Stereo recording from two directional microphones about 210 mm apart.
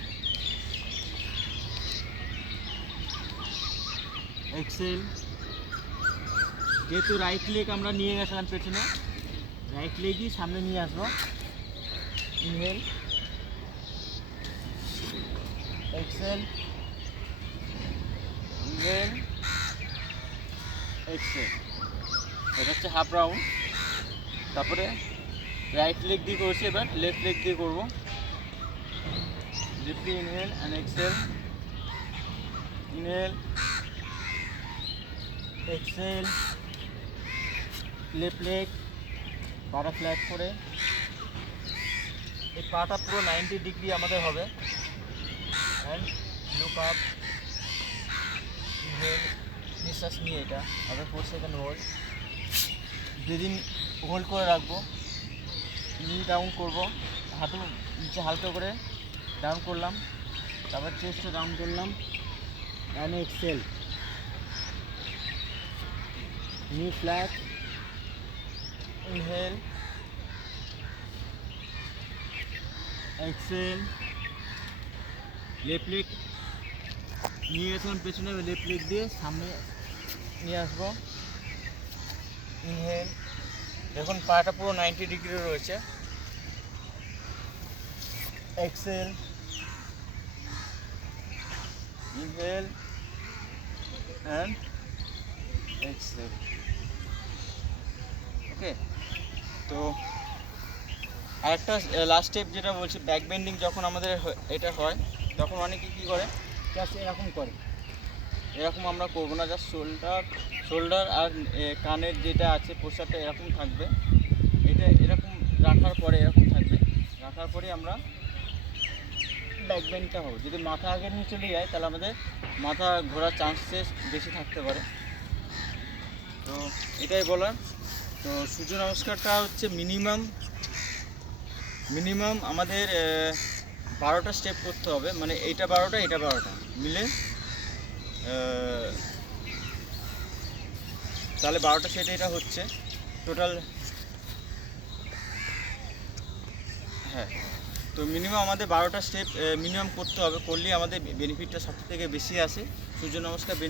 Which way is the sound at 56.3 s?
5° right (ahead or behind).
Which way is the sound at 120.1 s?
5° right (ahead or behind).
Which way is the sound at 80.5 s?
10° right (ahead or behind).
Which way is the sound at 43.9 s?
15° right (ahead or behind).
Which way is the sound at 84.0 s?
10° right (ahead or behind).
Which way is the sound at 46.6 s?
30° right (ahead or behind).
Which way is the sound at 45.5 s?
45° left (ahead or behind).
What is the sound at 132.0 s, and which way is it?
Speech, centre (ahead or behind).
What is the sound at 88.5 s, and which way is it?
Speech, 10° right (ahead or behind).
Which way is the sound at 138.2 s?
Centre (ahead or behind).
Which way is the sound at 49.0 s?
30° right (ahead or behind).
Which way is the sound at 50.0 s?
20° right (ahead or behind).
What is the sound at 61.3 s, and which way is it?
Speech, 20° right (ahead or behind).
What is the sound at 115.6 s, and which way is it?
Speech, 5° right (ahead or behind).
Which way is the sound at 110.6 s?
Centre (ahead or behind).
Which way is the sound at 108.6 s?
5° right (ahead or behind).